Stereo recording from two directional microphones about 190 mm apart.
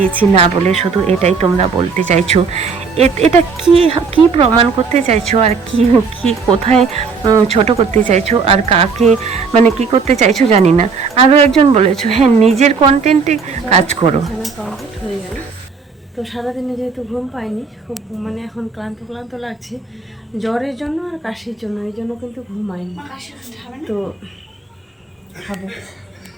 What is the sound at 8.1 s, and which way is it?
Speech, 35° right (ahead or behind).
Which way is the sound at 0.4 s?
35° right (ahead or behind).